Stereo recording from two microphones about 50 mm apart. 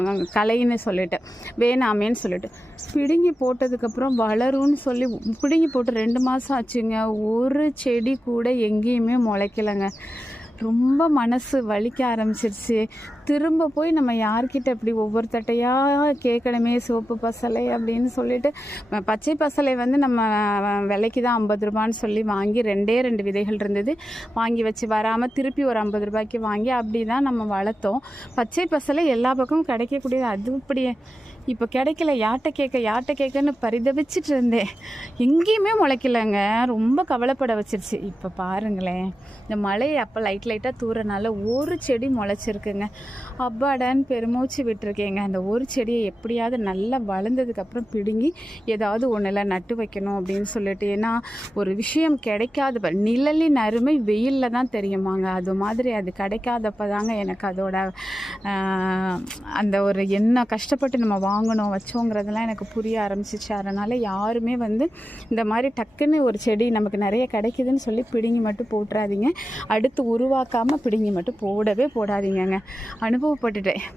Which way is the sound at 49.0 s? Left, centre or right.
Centre.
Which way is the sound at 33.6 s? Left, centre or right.
Right.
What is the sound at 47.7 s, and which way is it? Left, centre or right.
Speech, left.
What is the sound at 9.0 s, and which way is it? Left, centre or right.
Speech, left.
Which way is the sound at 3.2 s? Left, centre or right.
Left.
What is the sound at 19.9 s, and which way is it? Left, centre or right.
A woman's voice, left.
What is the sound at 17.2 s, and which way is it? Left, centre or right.
Speech, left.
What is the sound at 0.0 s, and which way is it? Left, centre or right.
Speech, centre.